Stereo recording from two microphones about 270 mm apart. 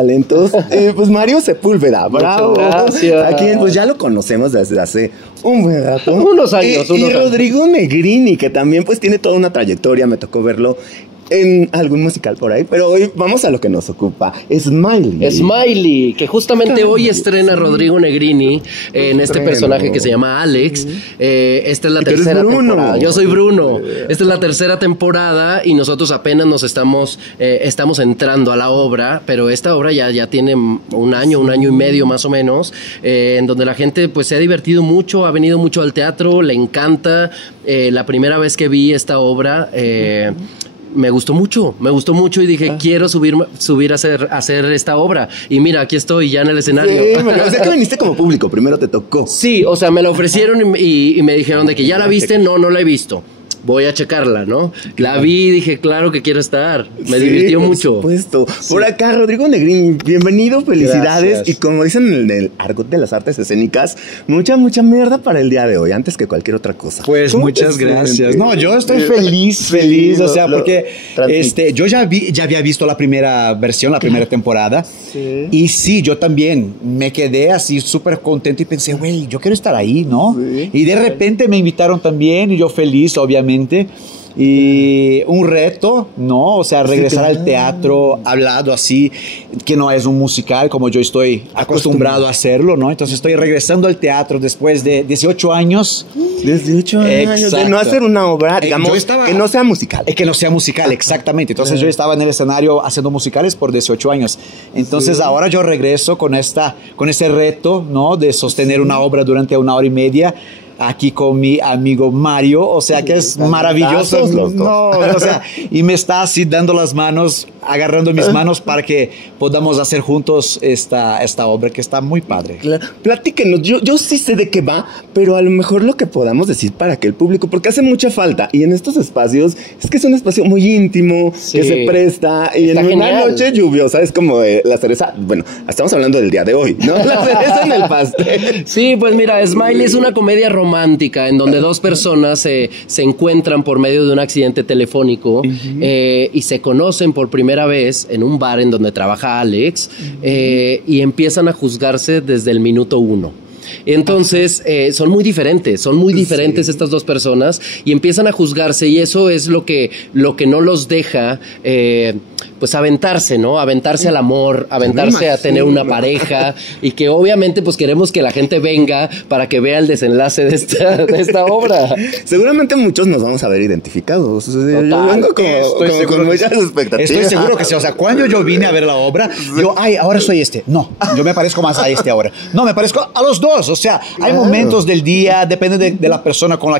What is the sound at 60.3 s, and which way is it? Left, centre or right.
Speech, right.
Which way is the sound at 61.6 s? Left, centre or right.
Right.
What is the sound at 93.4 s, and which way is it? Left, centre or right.
Speech, right.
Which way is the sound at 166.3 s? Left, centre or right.
Right.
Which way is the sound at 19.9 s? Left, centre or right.
Right.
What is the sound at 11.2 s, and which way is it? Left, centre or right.
Speech, right.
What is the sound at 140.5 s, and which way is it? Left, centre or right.
Speech, right.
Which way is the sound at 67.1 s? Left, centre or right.
Right.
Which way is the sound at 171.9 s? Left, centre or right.
Right.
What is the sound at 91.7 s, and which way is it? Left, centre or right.
Speech, right.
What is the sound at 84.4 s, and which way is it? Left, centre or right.
Speech, right.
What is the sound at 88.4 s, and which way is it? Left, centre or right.
Speech, right.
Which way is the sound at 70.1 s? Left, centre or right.
Right.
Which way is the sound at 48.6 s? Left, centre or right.
Right.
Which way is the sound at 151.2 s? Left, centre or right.
Right.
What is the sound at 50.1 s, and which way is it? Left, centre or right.
A man's voice, right.